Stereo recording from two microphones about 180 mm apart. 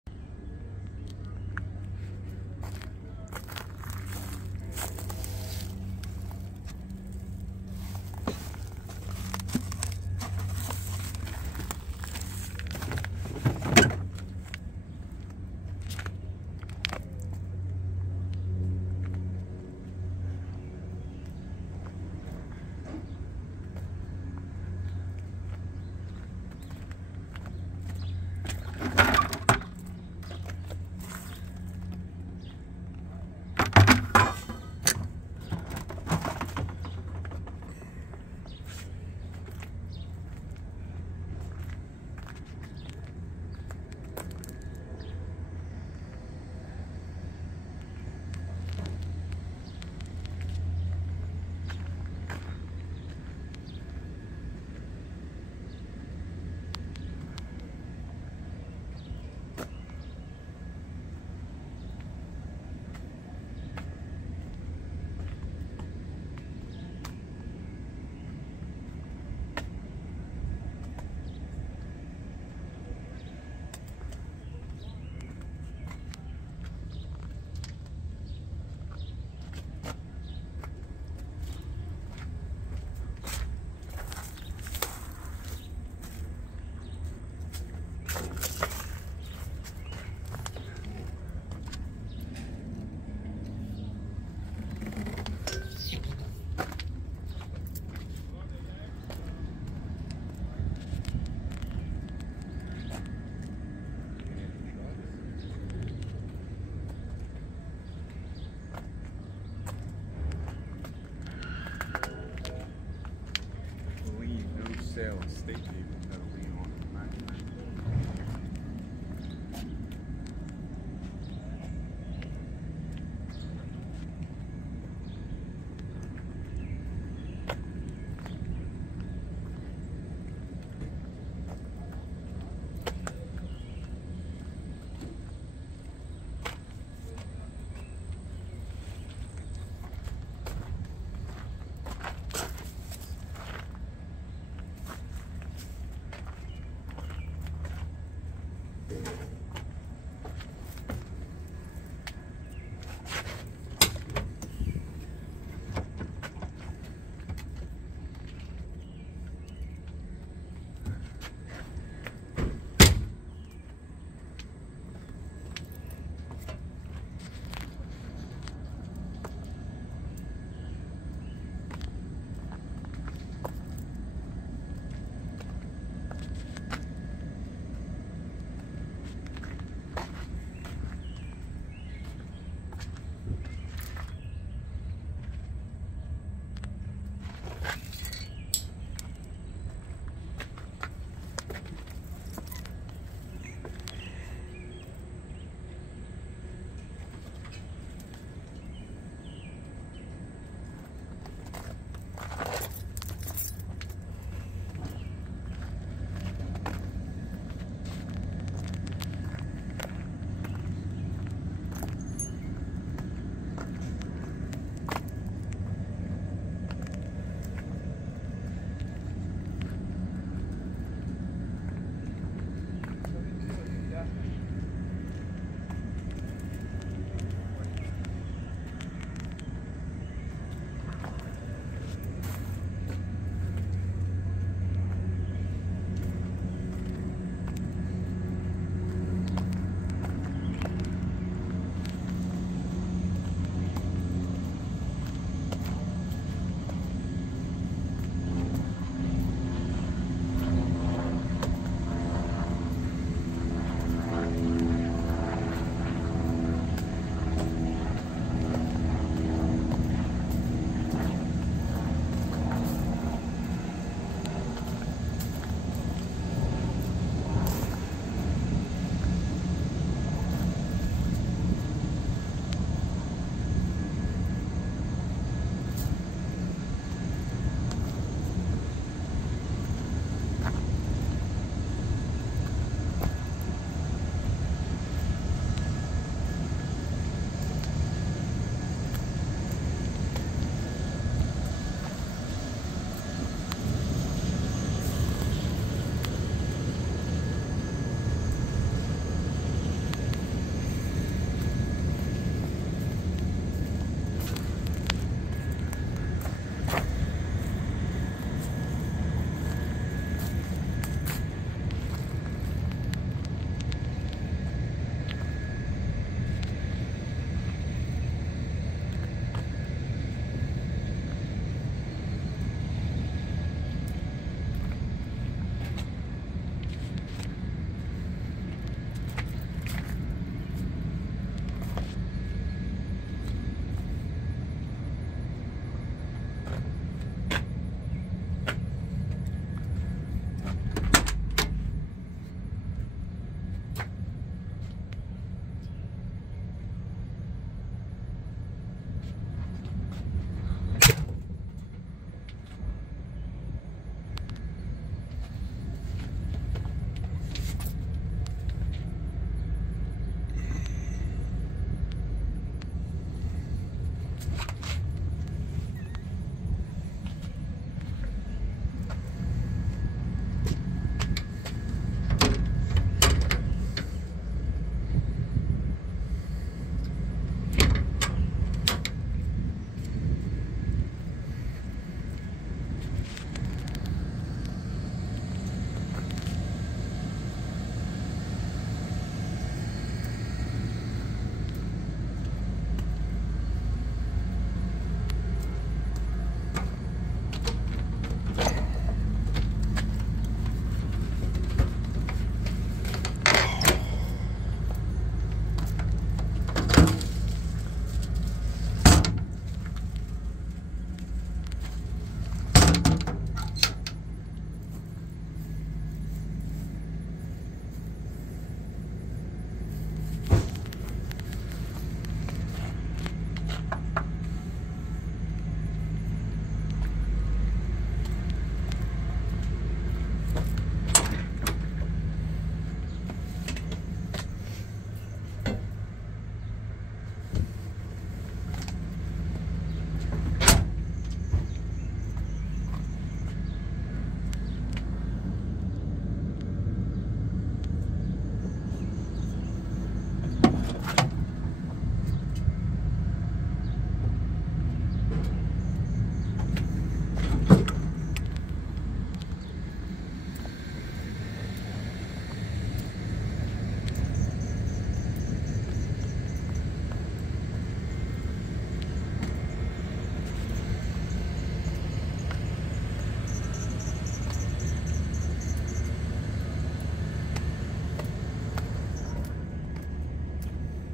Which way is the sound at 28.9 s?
25° left (ahead or behind).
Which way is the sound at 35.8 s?
10° left (ahead or behind).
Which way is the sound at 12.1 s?
Centre (ahead or behind).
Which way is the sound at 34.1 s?
15° left (ahead or behind).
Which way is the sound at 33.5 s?
5° left (ahead or behind).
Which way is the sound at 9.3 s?
20° left (ahead or behind).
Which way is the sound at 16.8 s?
5° right (ahead or behind).